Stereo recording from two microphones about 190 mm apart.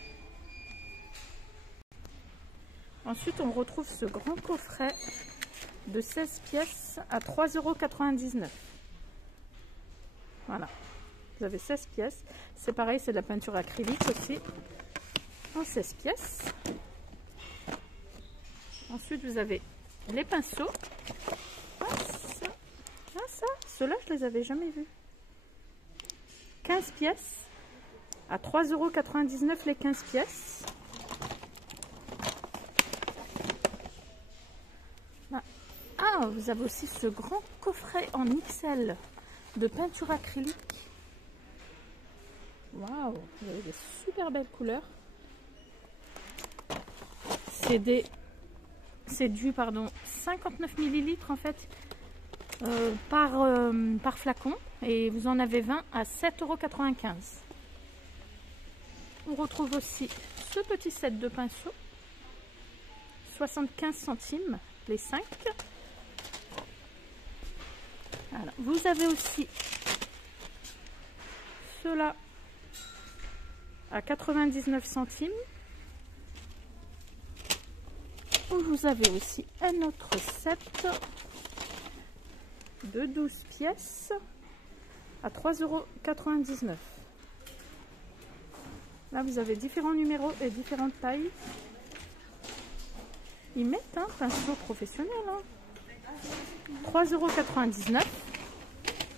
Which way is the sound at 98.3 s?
50° right (ahead or behind).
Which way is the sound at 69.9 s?
30° right (ahead or behind).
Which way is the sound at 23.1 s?
10° right (ahead or behind).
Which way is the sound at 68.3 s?
10° right (ahead or behind).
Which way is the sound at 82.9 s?
15° right (ahead or behind).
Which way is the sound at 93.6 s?
10° right (ahead or behind).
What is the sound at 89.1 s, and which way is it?
Speech, 15° right (ahead or behind).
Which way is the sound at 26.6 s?
10° right (ahead or behind).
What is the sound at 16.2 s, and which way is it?
Speech, 40° right (ahead or behind).